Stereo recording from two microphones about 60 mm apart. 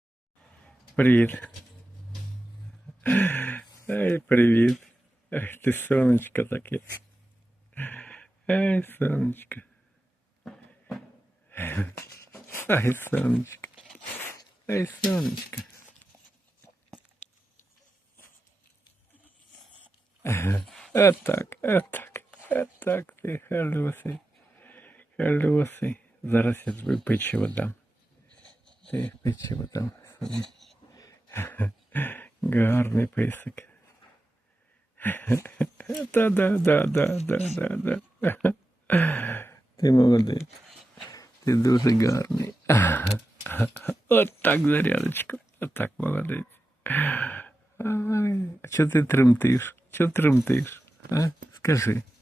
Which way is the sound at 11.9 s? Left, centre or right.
Left.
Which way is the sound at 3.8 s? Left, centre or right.
Left.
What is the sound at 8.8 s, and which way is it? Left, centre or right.
Speech, left.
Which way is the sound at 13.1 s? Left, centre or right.
Left.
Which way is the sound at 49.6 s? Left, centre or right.
Left.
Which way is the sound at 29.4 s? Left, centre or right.
Left.